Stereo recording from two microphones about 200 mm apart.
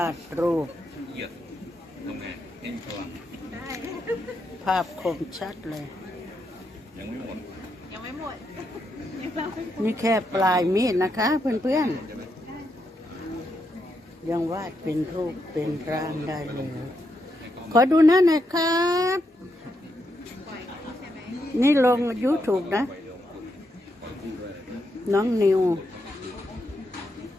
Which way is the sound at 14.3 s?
15° right (ahead or behind).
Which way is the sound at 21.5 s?
15° right (ahead or behind).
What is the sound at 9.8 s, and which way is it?
A woman's voice, 15° right (ahead or behind).